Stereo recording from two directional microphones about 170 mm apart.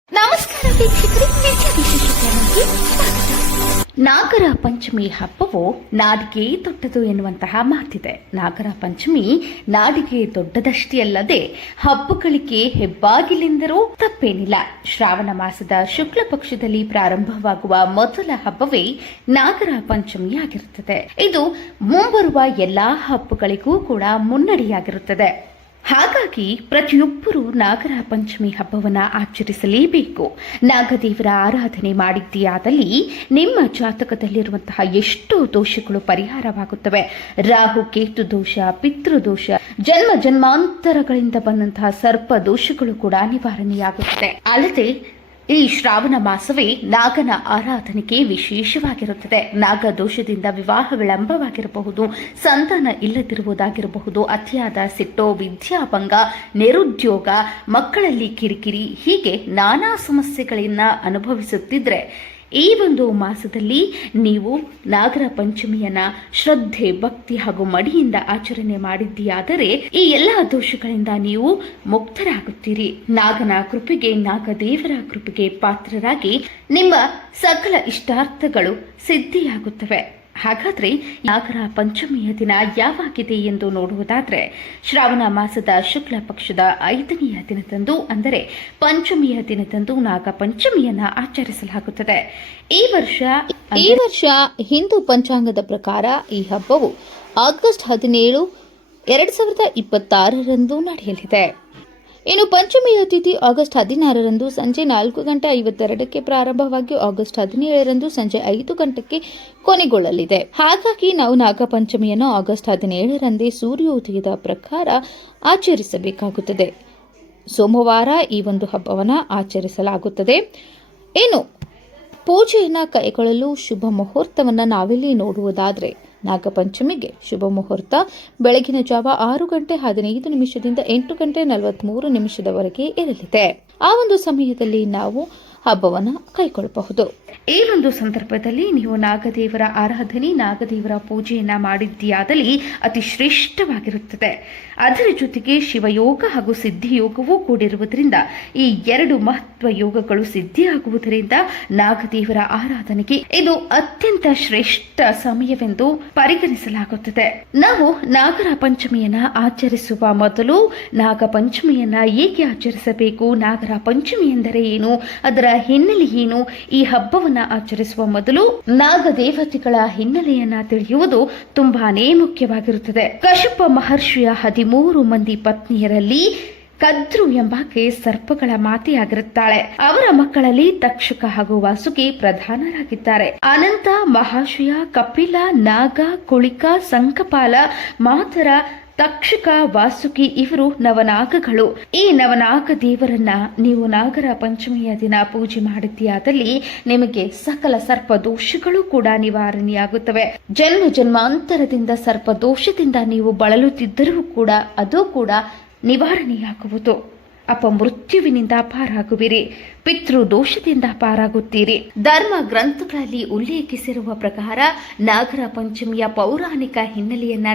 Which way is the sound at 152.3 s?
50° left (ahead or behind).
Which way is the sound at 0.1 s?
Centre (ahead or behind).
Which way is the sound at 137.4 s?
50° left (ahead or behind).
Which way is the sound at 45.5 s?
15° left (ahead or behind).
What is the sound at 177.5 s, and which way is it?
A woman's voice, 45° left (ahead or behind).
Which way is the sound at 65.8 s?
25° left (ahead or behind).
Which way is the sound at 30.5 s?
35° left (ahead or behind).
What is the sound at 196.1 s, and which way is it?
A woman's voice, 45° left (ahead or behind).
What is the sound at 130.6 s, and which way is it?
Speech, 25° left (ahead or behind).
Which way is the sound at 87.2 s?
25° left (ahead or behind).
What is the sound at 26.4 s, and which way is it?
A woman's voice, 40° left (ahead or behind).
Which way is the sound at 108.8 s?
30° left (ahead or behind).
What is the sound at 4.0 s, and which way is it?
Speech, 55° left (ahead or behind).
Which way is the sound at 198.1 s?
45° left (ahead or behind).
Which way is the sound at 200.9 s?
25° left (ahead or behind).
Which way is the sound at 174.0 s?
50° left (ahead or behind).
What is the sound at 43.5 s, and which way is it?
A woman's voice, 30° left (ahead or behind).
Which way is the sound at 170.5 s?
50° left (ahead or behind).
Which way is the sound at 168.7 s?
30° left (ahead or behind).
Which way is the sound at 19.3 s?
40° left (ahead or behind).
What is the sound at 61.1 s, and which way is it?
A woman's voice, 30° left (ahead or behind).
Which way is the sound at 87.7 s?
30° left (ahead or behind).